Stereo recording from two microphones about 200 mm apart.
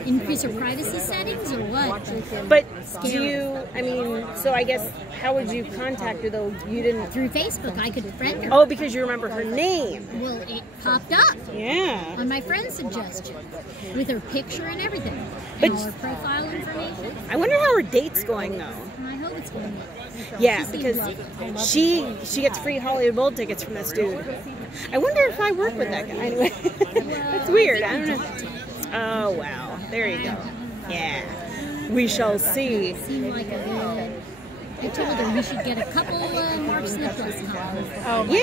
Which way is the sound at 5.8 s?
5° left (ahead or behind).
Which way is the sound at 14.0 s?
45° left (ahead or behind).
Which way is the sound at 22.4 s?
5° left (ahead or behind).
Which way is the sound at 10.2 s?
45° left (ahead or behind).